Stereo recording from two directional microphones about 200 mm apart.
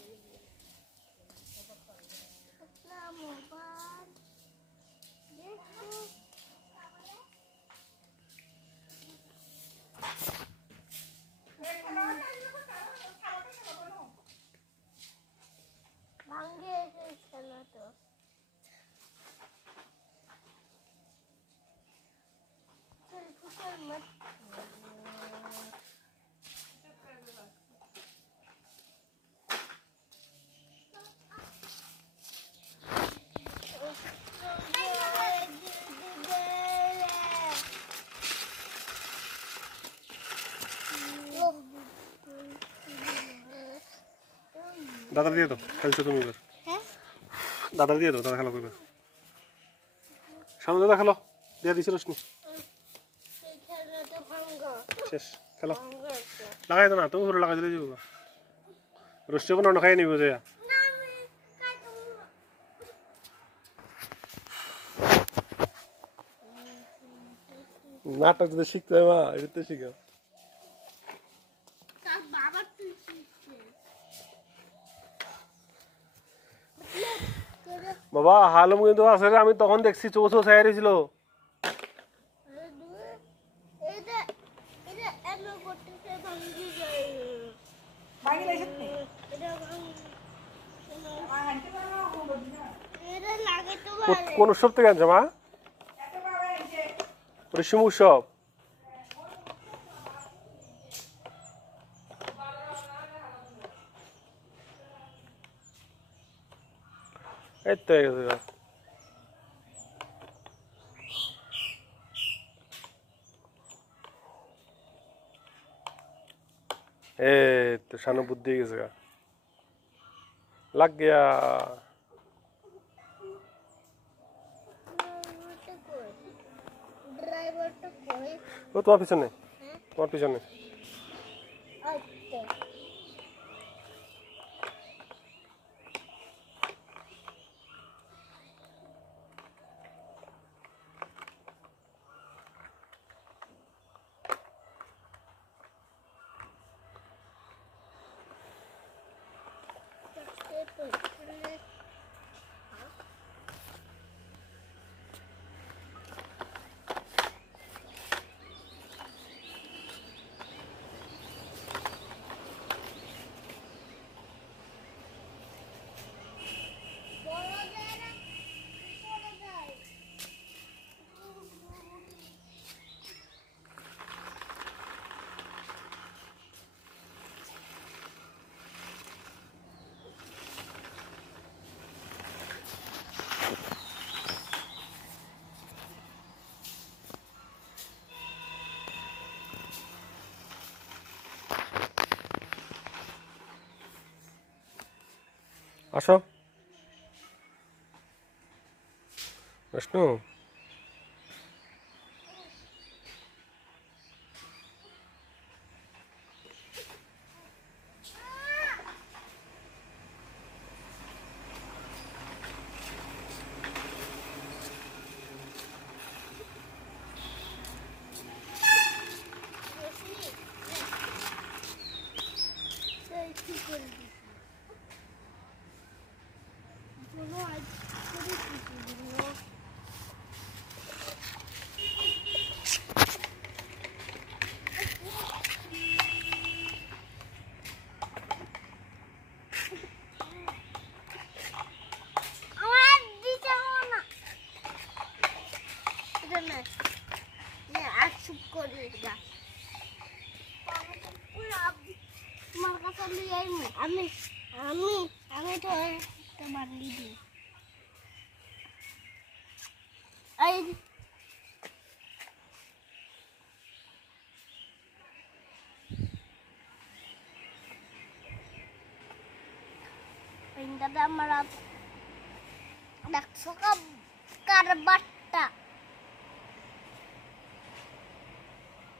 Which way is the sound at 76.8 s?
10° right (ahead or behind).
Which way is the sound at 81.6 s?
5° right (ahead or behind).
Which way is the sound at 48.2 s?
5° left (ahead or behind).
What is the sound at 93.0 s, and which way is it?
Children playing, 10° right (ahead or behind).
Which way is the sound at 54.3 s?
20° right (ahead or behind).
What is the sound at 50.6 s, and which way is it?
Speech, 5° right (ahead or behind).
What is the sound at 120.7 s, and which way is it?
Speech, centre (ahead or behind).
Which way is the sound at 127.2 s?
15° right (ahead or behind).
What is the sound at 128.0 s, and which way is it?
Speech, 10° right (ahead or behind).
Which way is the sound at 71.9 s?
50° left (ahead or behind).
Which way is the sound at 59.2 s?
5° right (ahead or behind).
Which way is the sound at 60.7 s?
55° right (ahead or behind).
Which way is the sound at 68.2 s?
30° right (ahead or behind).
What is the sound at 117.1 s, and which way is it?
Speech, 5° left (ahead or behind).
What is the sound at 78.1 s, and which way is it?
Speech, 5° left (ahead or behind).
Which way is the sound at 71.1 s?
45° left (ahead or behind).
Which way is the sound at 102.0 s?
10° right (ahead or behind).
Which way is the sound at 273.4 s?
5° right (ahead or behind).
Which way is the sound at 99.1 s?
10° right (ahead or behind).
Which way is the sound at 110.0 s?
5° right (ahead or behind).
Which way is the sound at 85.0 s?
Centre (ahead or behind).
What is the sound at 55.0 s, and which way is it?
Speech, centre (ahead or behind).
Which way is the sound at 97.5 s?
Centre (ahead or behind).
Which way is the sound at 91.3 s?
35° right (ahead or behind).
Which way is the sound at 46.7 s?
35° right (ahead or behind).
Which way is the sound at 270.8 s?
5° right (ahead or behind).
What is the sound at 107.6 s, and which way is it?
Speech, 5° left (ahead or behind).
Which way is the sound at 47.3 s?
20° right (ahead or behind).